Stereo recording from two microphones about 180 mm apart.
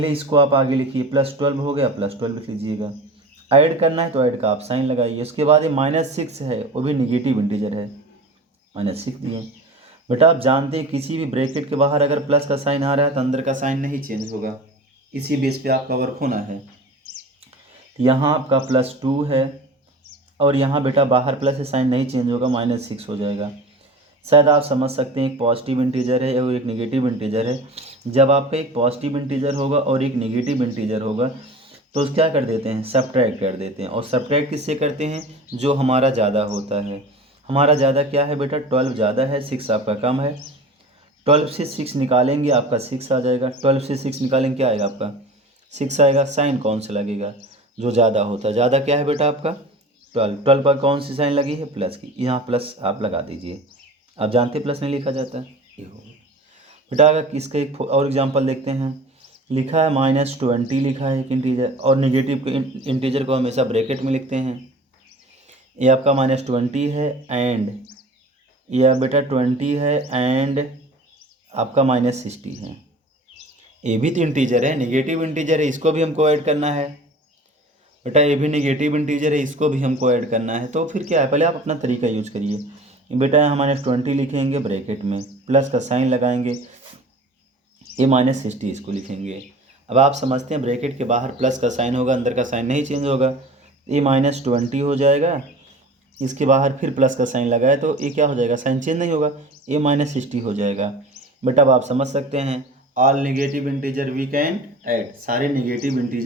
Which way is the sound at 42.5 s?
35° right (ahead or behind).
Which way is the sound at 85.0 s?
35° right (ahead or behind).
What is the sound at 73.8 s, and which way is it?
Speech, 45° right (ahead or behind).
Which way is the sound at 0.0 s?
30° right (ahead or behind).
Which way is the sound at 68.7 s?
35° right (ahead or behind).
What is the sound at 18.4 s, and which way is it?
Speech, 30° right (ahead or behind).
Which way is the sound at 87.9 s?
40° right (ahead or behind).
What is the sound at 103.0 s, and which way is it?
Speech, 50° right (ahead or behind).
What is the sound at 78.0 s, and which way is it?
A man's voice, 40° right (ahead or behind).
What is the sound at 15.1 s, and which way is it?
Speech, 65° right (ahead or behind).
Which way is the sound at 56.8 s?
35° right (ahead or behind).